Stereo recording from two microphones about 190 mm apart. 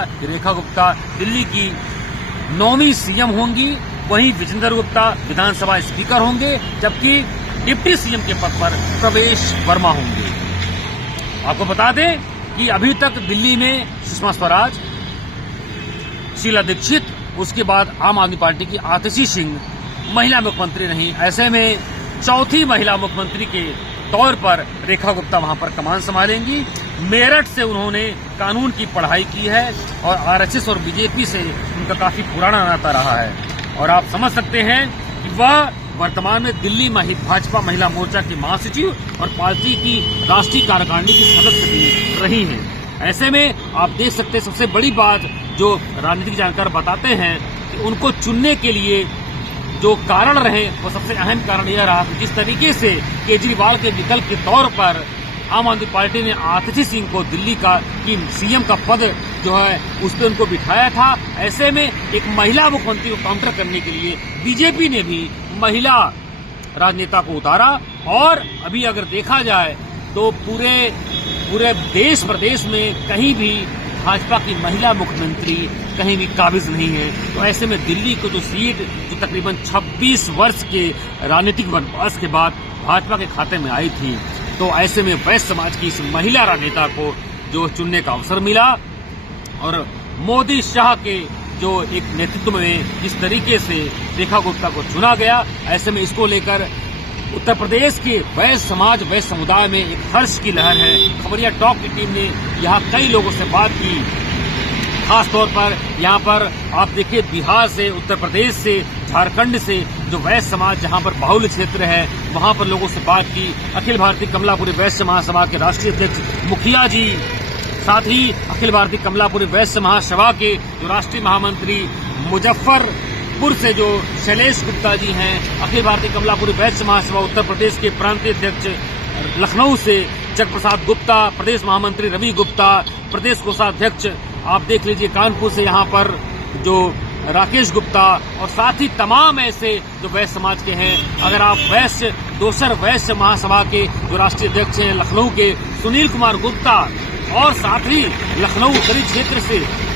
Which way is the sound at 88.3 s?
15° left (ahead or behind).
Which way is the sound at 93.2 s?
10° left (ahead or behind).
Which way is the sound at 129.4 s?
15° left (ahead or behind).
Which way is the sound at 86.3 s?
15° left (ahead or behind).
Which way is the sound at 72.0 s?
20° left (ahead or behind).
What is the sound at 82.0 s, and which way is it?
Speech, 5° left (ahead or behind).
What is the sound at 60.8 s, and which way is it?
Speech, 15° left (ahead or behind).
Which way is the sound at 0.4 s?
15° left (ahead or behind).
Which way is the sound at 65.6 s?
15° left (ahead or behind).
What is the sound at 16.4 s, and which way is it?
Speech, 10° left (ahead or behind).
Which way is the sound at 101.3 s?
15° left (ahead or behind).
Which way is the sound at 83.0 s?
15° left (ahead or behind).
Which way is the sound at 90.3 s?
10° left (ahead or behind).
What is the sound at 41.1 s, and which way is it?
Speech, 85° left.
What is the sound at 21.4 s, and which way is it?
Speech, 15° left (ahead or behind).